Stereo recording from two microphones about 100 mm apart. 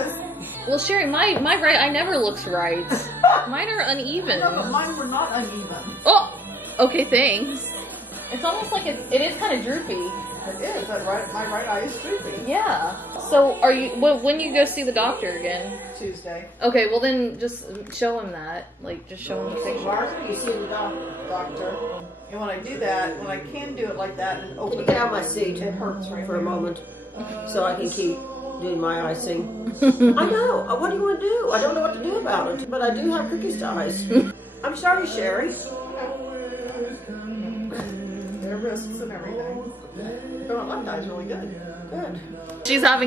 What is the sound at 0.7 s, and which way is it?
A woman's voice, 15° right (ahead or behind).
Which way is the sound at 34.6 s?
15° left (ahead or behind).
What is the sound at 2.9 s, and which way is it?
Speech, 20° left (ahead or behind).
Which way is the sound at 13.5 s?
15° right (ahead or behind).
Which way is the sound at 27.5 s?
15° left (ahead or behind).